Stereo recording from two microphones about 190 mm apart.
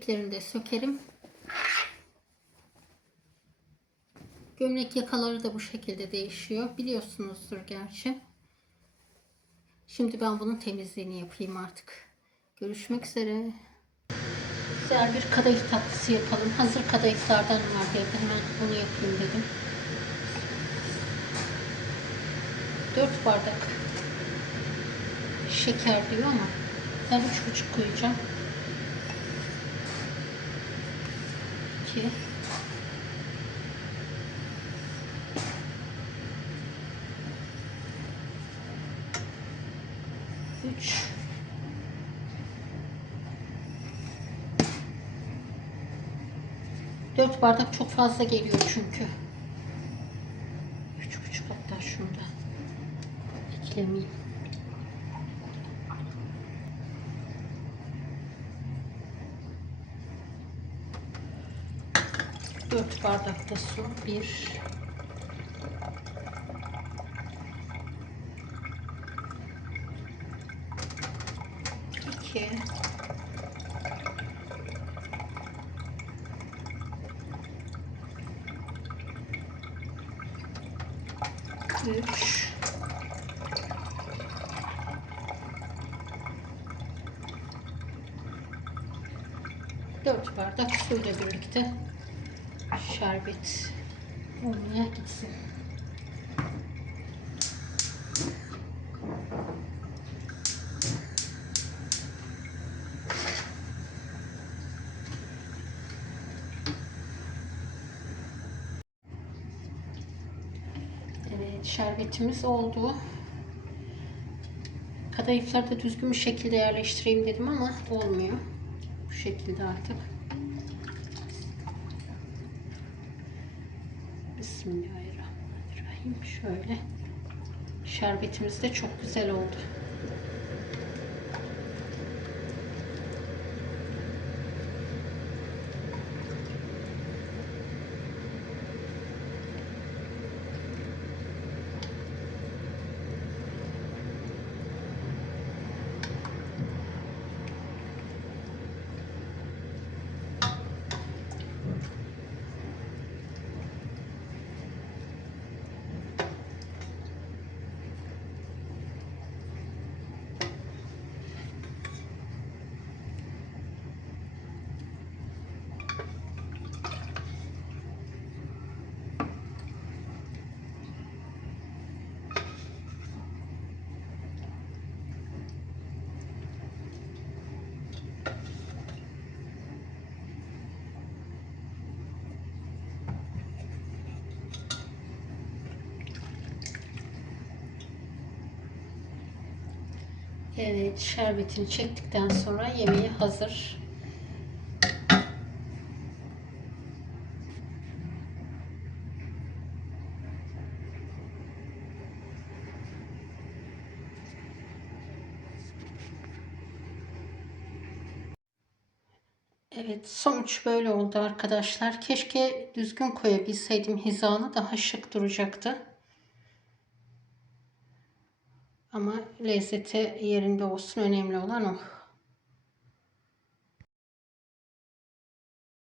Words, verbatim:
de sökerim. Gömlek yakaları da bu şekilde değişiyor. Biliyorsunuzdur gerçi. Şimdi ben bunun temizliğini yapayım artık. Görüşmek üzere. Güzel bir kadayıf tatlısı yapalım. Hazır kadayıflardan vardı evde. Hemen bunu yapayım dedim. dört bardak şeker diyor ama ben üç buçuk koyacağım. iki üç dört bardak çok fazla geliyor çünkü. üç buçuk hatta şurada eklemeyeyim. dört bardak da su. bir iki üç dört bardak suyla birlikte şerbet olmaya gitsin. Evet, şerbetimiz oldu. Kadayıfları da düzgün bir şekilde yerleştireyim dedim ama olmuyor. Bu şekilde artık. Bismillahirrahmanirrahim. Şöyle. Şerbetimiz de çok güzel oldu. Evet, şerbetini çektikten sonra yemeği hazır. Evet, sonuç böyle oldu arkadaşlar. Keşke düzgün koyabilseydim hizanı, daha şık duracaktı. Ama lezzeti yerinde olsun, önemli olan o.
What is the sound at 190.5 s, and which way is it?
A woman's voice, 40° right (ahead or behind).